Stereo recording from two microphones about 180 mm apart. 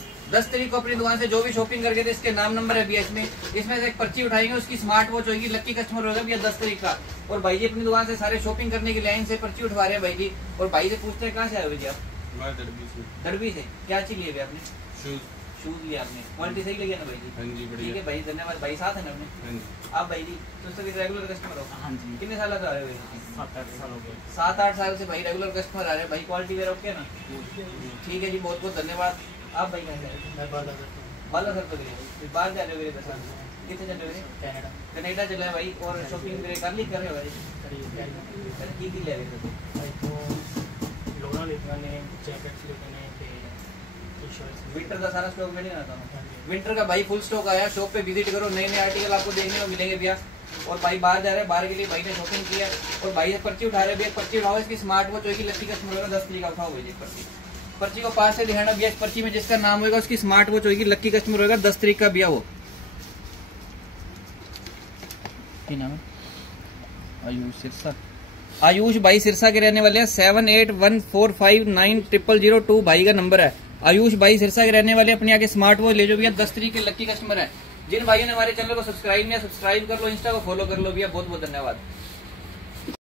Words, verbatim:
दस तारीख को अपनी दुकान से जो भी शॉपिंग करके थे इसके नाम नंबर है भैया इसमें इसमें से एक पर्ची उठाएंगे, उसकी स्मार्ट वॉच होगी, लक्की कस्टमर होगा भैया दस तारीख का। और भाई जी अपनी दुकान से सारे शॉपिंग करने की लाइन से पर्ची उठवा रहे हैं भाई जी। और भाई से पूछते हैं कहाँ से आए हुए जी आप? दड़बी से। क्या चीज लिए आपने? शूज शूज लिया आपने, क्वालिटी सही लगी ना भाई जी? हाँ जी बढ़िया। ठीक है भाई धन्यवाद। भाई साथ है ना अपने? आप भाई जी तो सभी रेगुलर कस्टमर हो? हाँ जी। कितने साल से आ रहे हो? सात आठ साल हो गए। सात आठ साल से भाई रेगुलर कस्टमर आ रहे हैं भाई। क्वालिटी वगैरह ओके ना? ठीक है जी बहुत बहुत धन्यवाद। आप भाई कहाँ जा रहे हैं? बाला सर तो बाहर जा रहे हो मेरे बस? कितने चल रहे हो? कनाडा। कनाडा चला है भाई। और शॉपिंग कर ली कर रहे हो भाई? की की ले रहे थे भाई? तो लोड़ा लेके आने, जैकेट्स लेके आने, विंटर का सारा स्टॉक में नहीं आता हूँ। विंटर का भाई फुल स्टॉक आया, शॉप पे विजिट करो, नए नए आर्टिकल आपको देखने को मिलेंगे भैया। और भाई बाहर जा रहे हैं, बाहर के लिए भाई ने शॉपिंग किया और भाई पर्ची उठा रहे भैया। पर्ची उठाओ, इसकी स्मार्ट वॉच होगी, लक्की कस्टमर दस तरीका उठाओ भैया पर्ची। पर्ची को पास से दिखाना भैया। पर्ची में जिसका नाम होगा उसकी स्मार्ट वॉच होगी, लक्की कस्टमर होगा दस तारीख का भैया। वो क्या नाम है? आयुष सिरसा। आयुष भाई सिरसा के रहने वाले हैं। Seven eight one four five nine triple zero to भाई का नंबर है। आयुष भाई सिरसा के रहने वाले, अपने आगे स्मार्ट वॉच ले जो भैया, दस तारीख के लक्की कस्टमर है। जिन भाइयों ने हमारे चैनल को सब्सक्राइब नहीं सब्सक्राइब कर लो, इंस्टा को फॉलो कर लो भैया। बहुत बहुत धन्यवाद।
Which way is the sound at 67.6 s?
40° left (ahead or behind).